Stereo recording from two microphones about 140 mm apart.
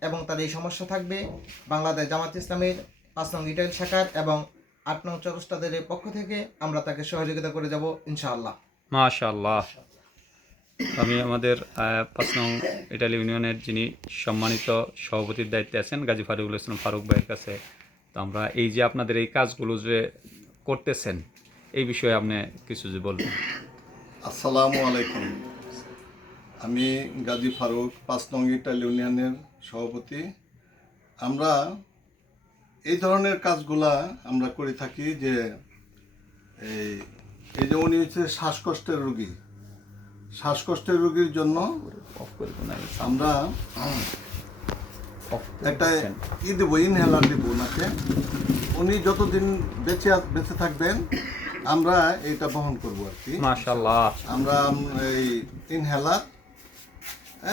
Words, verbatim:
এবং তার এই সমস্যা থাকবে বাংলাদেশ জামাত ইসলামের পাঁচ নং ইটাইল শাখার এবং আট নং চৌরাস্তাদের পক্ষ থেকে আমরা তাকে সহযোগিতা করে যাব ইনশাআল্লাহ। মাশাআল্লাহ। আমি আমাদের পাঁচ নং ইটাইল ইউনিয়নের যিনি সম্মানিত সভাপতির দায়িত্বে আছেন গাজী ফারুকুল ইসলাম ফারুক ভাইয়ের কাছে, তো আমরা এই যে আপনাদের এই কাজগুলো যে করতেছেন এই বিষয়ে আপনি কিছু যে বলবেন। আসসালামু আলাইকুম। আমি গাজী ফারুক পাঁচ নং ইটাইল ইউনিয়নের সভাপতি। আমরা এই ধরনের কাজগুলা আমরা করে থাকি যে এই এই যে উনি হচ্ছে শ্বাসকষ্টের রোগী, শ্বাসকষ্টের রোগীর জন্য আমরা একটা ই দেবো, ইনহেলার দেবো ওনাকে। উনি যতদিন বেঁচে বেঁচে থাকবেন আমরা এইটা বহন করবো আর কি। মাশাআল্লাহ। আমরা এই ইনহেলার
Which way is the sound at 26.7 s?
30° left (ahead or behind).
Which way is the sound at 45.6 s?
20° left (ahead or behind).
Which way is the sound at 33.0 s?
25° left (ahead or behind).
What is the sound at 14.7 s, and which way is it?
Speech, 10° right (ahead or behind).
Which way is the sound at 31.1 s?
25° left (ahead or behind).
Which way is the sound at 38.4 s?
15° left (ahead or behind).